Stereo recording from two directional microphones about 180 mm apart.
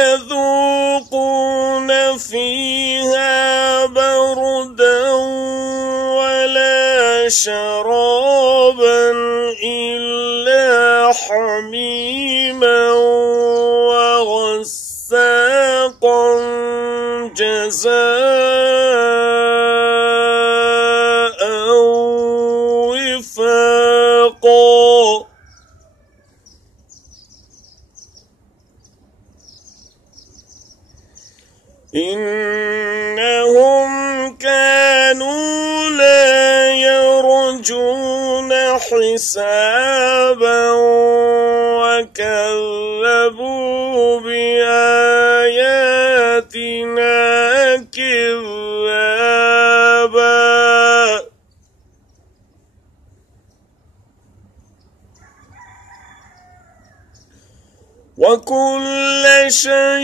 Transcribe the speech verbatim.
يذوقون فيها بردا ولا شرابا إلا حميما وغساقا جزاء وفاقا. إنهم كانوا لا يرجون حسابا وكذبوا بآياتنا كذابا. وكل شيء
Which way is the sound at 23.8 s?
15° left (ahead or behind).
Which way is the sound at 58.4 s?
Centre (ahead or behind).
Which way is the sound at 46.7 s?
Centre (ahead or behind).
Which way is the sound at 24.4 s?
Centre (ahead or behind).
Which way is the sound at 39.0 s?
Centre (ahead or behind).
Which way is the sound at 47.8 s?
Centre (ahead or behind).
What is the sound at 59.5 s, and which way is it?
Male singing, centre (ahead or behind).